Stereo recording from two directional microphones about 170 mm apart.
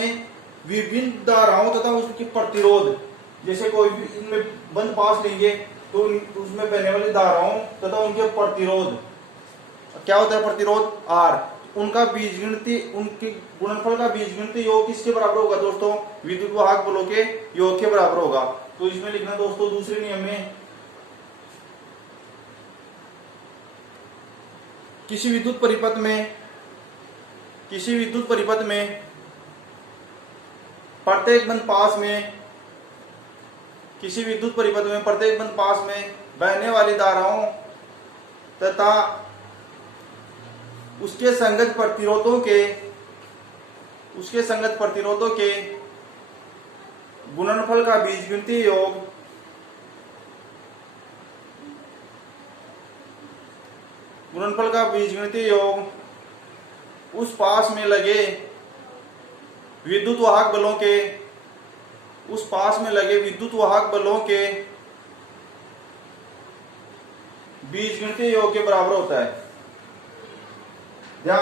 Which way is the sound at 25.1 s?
35° right (ahead or behind).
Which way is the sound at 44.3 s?
Centre (ahead or behind).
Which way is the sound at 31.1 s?
10° right (ahead or behind).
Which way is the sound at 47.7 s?
10° right (ahead or behind).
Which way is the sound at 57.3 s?
10° left (ahead or behind).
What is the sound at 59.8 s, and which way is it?
A man's voice, centre (ahead or behind).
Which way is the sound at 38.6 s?
20° right (ahead or behind).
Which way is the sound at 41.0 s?
20° right (ahead or behind).